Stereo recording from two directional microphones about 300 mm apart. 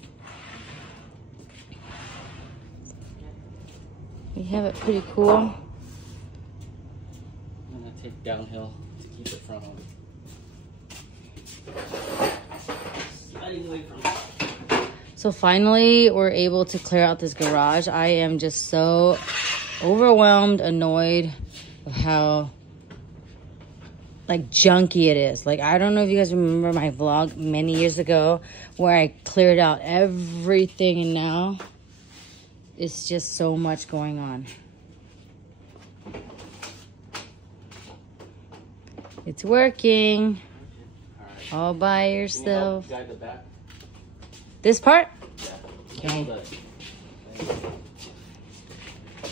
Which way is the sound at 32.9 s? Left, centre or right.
Centre.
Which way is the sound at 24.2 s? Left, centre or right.
Centre.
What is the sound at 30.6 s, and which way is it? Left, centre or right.
Speech, centre.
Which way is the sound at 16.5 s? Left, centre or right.
Centre.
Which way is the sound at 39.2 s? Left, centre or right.
Centre.